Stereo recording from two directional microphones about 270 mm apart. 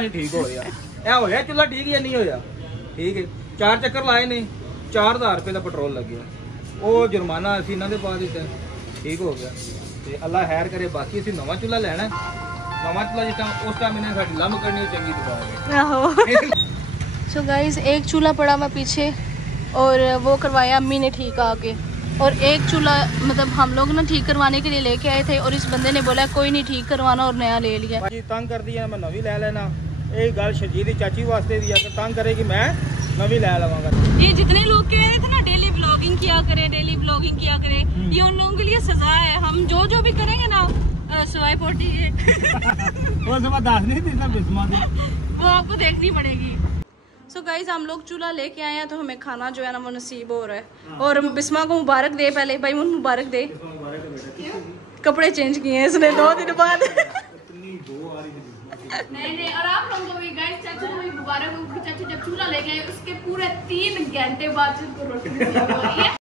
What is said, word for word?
ठीक हो रहा है होया चूल्हा ठीक या नहीं होया ठीक है चार चक्कर लाए ने चार हज़ार रुपये का पेट्रोल लग गया वो जुर्माना असीं इन्हां दे पा दिता ठीक हो गया तो अल्लाह खैर करे बाकी असीं नवा चूल्हा लैना नवा चूल्हा जिस टाइम उस टाइम इन्हें साडी लम्ब करनी चंगी दुआ सो गाइस एक चूल्हा पड़ा मैं पीछे और वो करवाया अम्मी ने ठीक आके और एक चूल्हा मतलब हम लोग ना ठीक करवाने के लिए लेके आए थे और इस बंदे ने बोला कोई नहीं ठीक करवाना और नया ले लिया जी तंग कर दिया मैं नवी ले लेना एक गल शरजीत की चाची वास्ते दी अगर तंग करेगी मैं नवी ले लवांगा। ये जितने लोग कह रहे थे ना डेली ब्लॉगिंग किया करे डेली ब्लॉगिंग किया करे ये उन लोगों के लिए सजा है हम जो जो भी करेंगे ना सवाई पोटी वो वो आपको देखनी पड़ेगी। सो so गाइज हम लोग चूल्हा लेके आए हैं तो हमें खाना जो है ना वो नसीब हो रहा है और बिस्मा को मुबारक दे पहले भाई मुझे मुबारक दे कपड़े चेंज किए हैं इसने दो दिन बाद नहीं नहीं और आप लोगों को भी गाइस चाचू को भी मुबारक हो चाचू जब चूल्हा लेके आए उसके पूरे तीन घंटे बाद रोटी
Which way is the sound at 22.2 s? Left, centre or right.
Centre.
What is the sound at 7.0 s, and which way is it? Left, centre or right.
Speech, centre.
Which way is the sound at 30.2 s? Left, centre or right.
Centre.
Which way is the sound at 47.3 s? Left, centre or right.
Centre.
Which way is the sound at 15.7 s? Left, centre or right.
Centre.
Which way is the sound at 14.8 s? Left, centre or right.
Centre.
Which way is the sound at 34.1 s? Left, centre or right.
Right.